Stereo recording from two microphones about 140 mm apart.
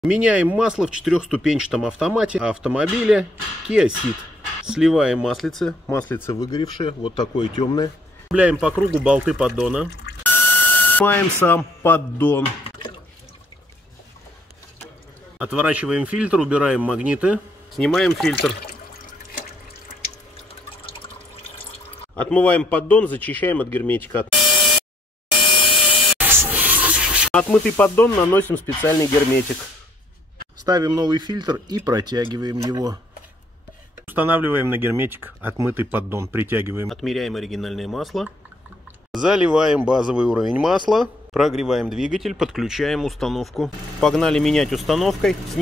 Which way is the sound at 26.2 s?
10° right (ahead or behind).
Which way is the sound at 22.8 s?
10° left (ahead or behind).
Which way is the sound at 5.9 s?
15° left (ahead or behind).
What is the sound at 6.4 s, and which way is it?
Speech, 30° left (ahead or behind).